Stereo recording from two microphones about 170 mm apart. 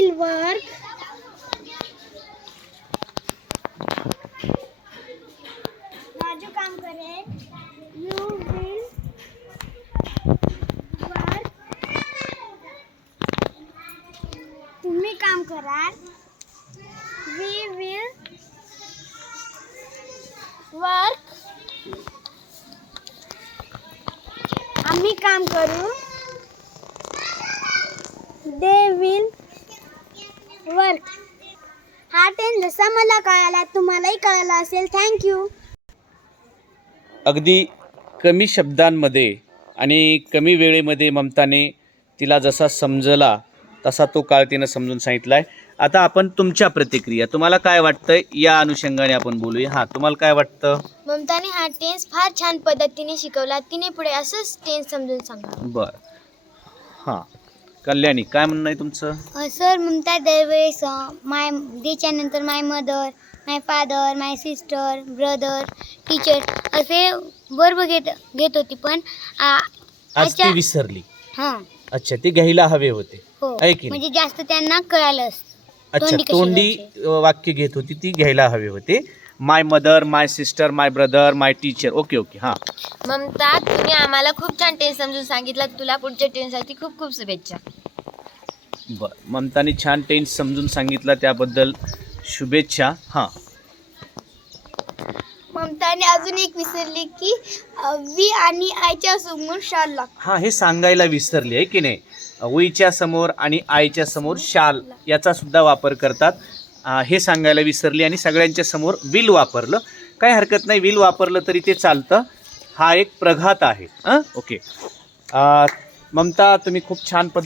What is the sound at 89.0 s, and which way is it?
A man's voice, 15° right (ahead or behind).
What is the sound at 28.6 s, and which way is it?
A child's voice, 50° left (ahead or behind).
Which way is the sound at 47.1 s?
5° left (ahead or behind).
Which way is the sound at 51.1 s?
10° right (ahead or behind).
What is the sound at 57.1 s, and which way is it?
Speech, centre (ahead or behind).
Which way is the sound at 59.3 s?
Centre (ahead or behind).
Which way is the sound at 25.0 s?
5° right (ahead or behind).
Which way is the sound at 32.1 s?
15° right (ahead or behind).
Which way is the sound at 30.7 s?
75° left (ahead or behind).